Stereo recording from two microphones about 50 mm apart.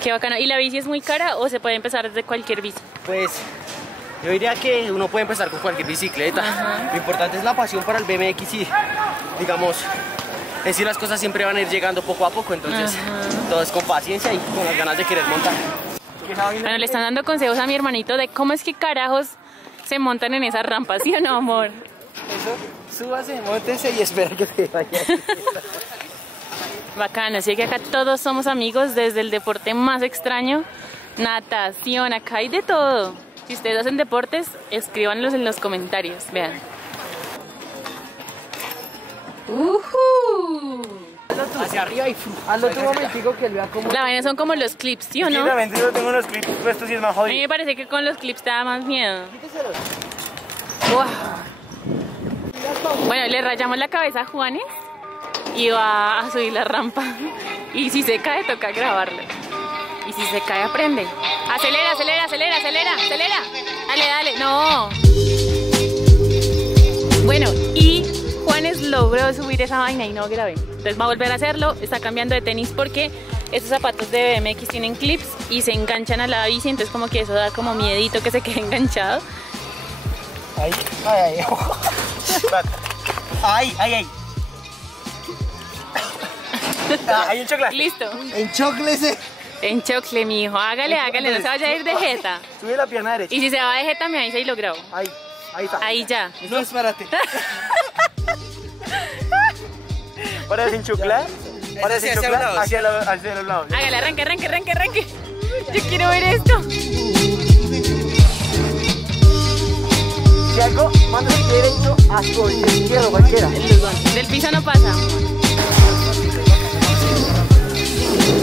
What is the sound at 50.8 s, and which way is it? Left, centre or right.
Speech, centre.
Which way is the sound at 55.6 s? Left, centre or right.
Centre.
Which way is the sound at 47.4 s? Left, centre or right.
Centre.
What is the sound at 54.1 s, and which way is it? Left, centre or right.
A woman's voice, left.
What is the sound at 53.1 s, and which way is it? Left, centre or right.
A woman's voice, centre.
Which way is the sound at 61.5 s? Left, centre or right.
Centre.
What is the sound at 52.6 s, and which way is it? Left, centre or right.
Speech, left.